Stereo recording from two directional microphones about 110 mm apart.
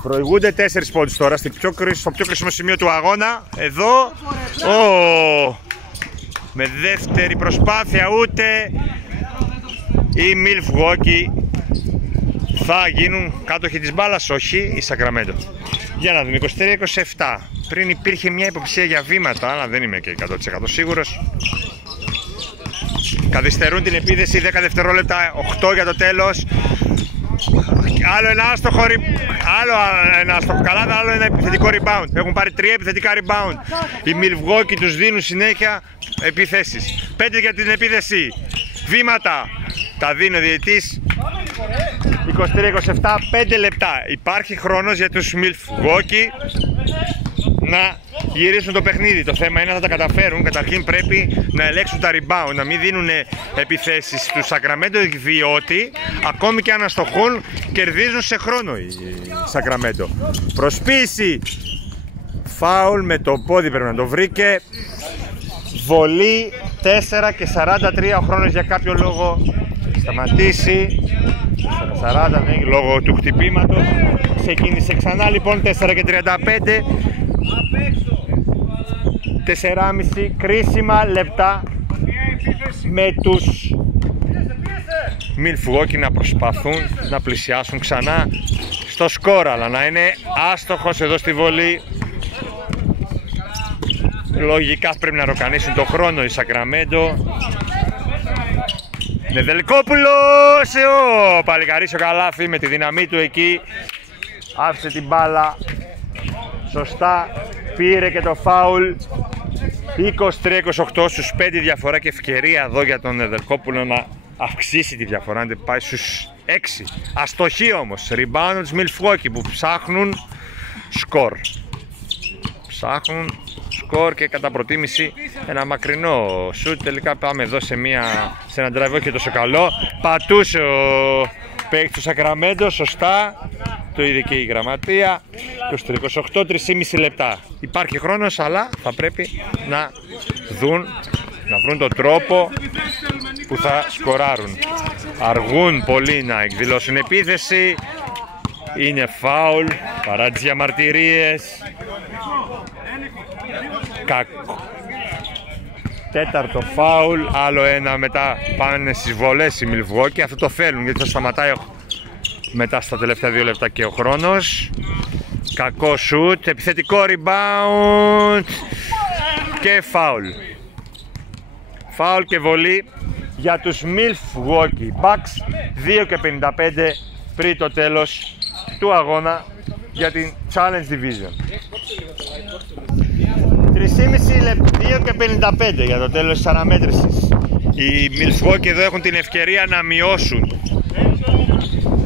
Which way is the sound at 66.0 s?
50° right (ahead or behind).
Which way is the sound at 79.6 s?
90° right.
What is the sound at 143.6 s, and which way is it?
Speech, 30° right (ahead or behind).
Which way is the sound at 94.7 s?
25° right (ahead or behind).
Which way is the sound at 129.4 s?
45° right (ahead or behind).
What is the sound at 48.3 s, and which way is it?
Speech, 40° right (ahead or behind).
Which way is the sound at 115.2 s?
30° right (ahead or behind).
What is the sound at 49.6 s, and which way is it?
Speech, 60° right (ahead or behind).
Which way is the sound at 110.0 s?
40° right (ahead or behind).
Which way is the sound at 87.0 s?
35° right (ahead or behind).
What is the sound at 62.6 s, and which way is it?
Speech, 10° left (ahead or behind).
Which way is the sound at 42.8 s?
45° right (ahead or behind).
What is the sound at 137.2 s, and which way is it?
Speech, 45° right (ahead or behind).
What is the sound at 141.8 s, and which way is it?
Speech, 40° right (ahead or behind).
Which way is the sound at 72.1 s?
65° right (ahead or behind).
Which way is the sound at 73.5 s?
90° right.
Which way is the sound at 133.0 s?
45° right (ahead or behind).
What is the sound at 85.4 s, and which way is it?
Speech, 40° right (ahead or behind).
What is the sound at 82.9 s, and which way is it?
Speech, 90° right.